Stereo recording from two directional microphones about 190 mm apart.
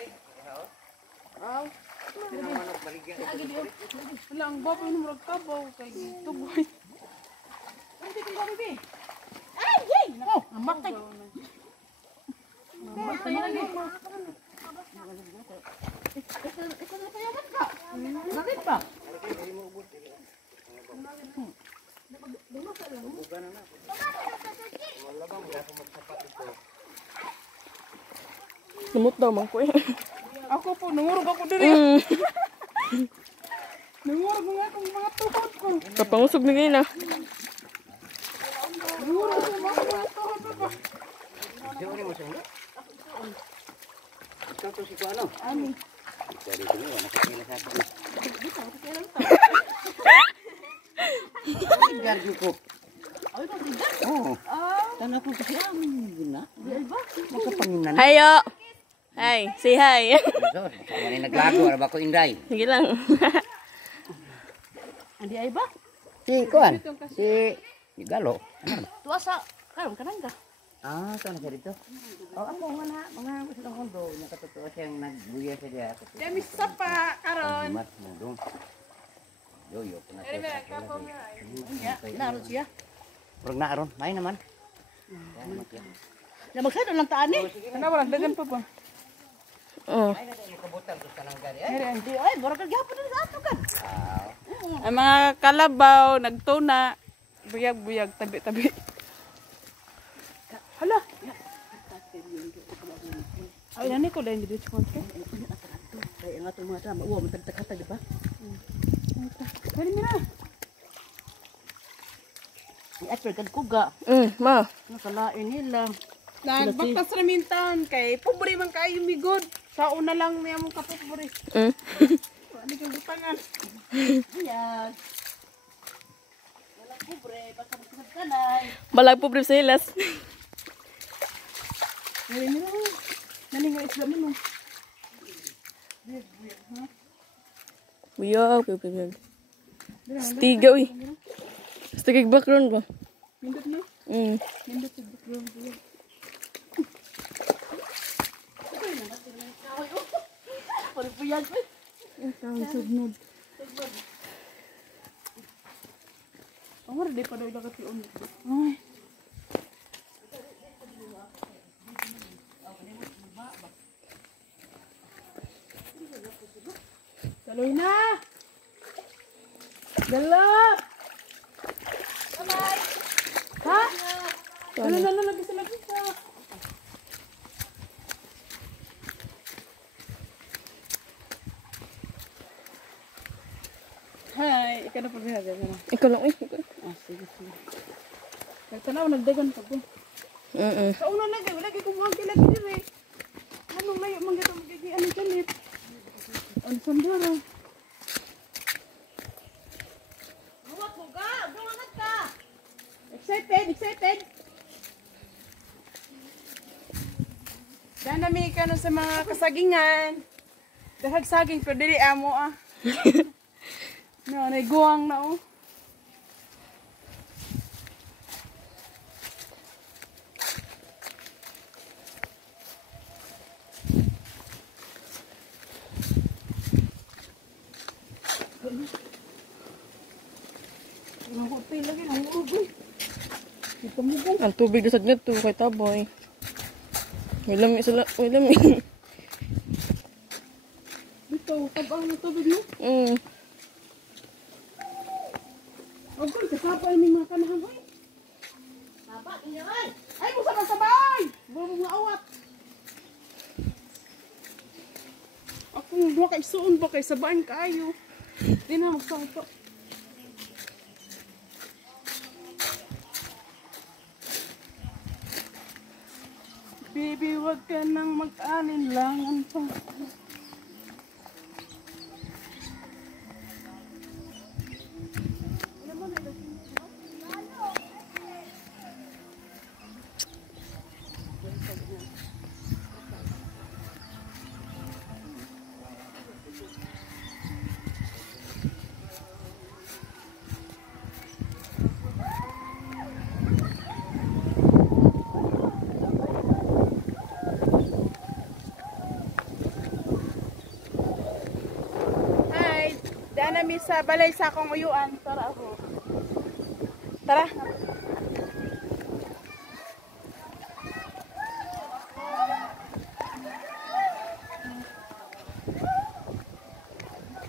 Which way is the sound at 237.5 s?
55° right (ahead or behind).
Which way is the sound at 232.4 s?
45° left (ahead or behind).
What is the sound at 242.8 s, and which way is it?
Speech, 45° right (ahead or behind).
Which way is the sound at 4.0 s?
25° left (ahead or behind).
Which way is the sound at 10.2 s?
5° left (ahead or behind).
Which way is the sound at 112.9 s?
25° left (ahead or behind).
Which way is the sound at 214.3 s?
20° right (ahead or behind).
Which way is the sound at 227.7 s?
65° left (ahead or behind).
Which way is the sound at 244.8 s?
55° left (ahead or behind).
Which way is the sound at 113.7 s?
20° right (ahead or behind).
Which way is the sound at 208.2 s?
Centre (ahead or behind).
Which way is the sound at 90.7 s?
5° left (ahead or behind).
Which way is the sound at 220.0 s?
65° left (ahead or behind).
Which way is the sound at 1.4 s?
20° left (ahead or behind).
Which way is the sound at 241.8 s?
55° right (ahead or behind).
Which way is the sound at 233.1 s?
65° left (ahead or behind).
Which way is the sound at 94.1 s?
Centre (ahead or behind).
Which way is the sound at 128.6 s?
5° left (ahead or behind).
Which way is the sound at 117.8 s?
10° right (ahead or behind).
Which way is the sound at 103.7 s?
5° left (ahead or behind).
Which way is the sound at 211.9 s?
5° left (ahead or behind).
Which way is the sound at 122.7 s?
60° left (ahead or behind).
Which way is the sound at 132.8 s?
65° left (ahead or behind).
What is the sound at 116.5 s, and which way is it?
Speech, 30° right (ahead or behind).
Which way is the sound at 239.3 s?
65° left (ahead or behind).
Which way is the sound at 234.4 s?
50° right (ahead or behind).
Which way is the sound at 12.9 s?
Centre (ahead or behind).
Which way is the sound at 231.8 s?
50° left (ahead or behind).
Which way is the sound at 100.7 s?
5° right (ahead or behind).